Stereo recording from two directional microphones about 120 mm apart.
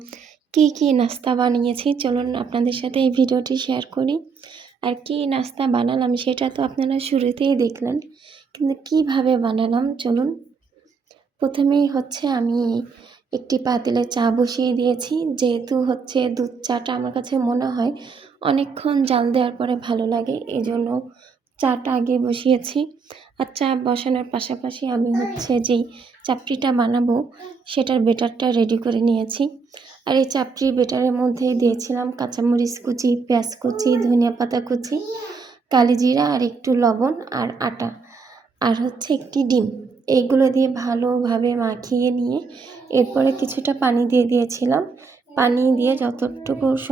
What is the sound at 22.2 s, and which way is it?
A woman's voice, 45° right (ahead or behind).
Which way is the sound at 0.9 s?
55° right (ahead or behind).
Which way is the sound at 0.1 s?
75° right (ahead or behind).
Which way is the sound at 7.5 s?
25° right (ahead or behind).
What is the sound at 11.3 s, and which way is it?
A woman's voice, 45° right (ahead or behind).